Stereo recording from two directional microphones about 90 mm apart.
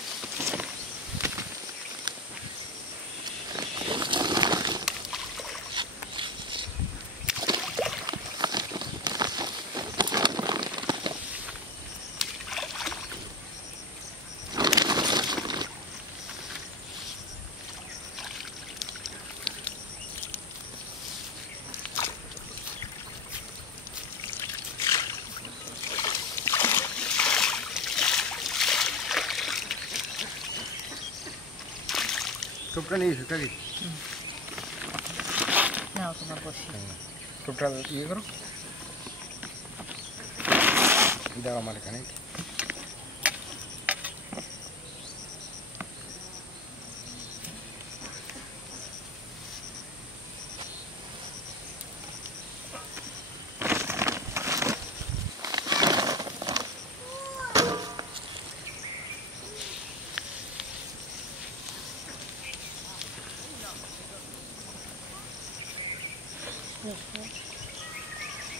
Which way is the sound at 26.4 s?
30° left (ahead or behind).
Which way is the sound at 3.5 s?
60° right (ahead or behind).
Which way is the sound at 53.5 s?
25° right (ahead or behind).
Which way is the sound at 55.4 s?
45° right (ahead or behind).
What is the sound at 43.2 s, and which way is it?
Cricket, 15° right (ahead or behind).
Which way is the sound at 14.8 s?
50° right (ahead or behind).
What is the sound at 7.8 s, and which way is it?
Boat, centre (ahead or behind).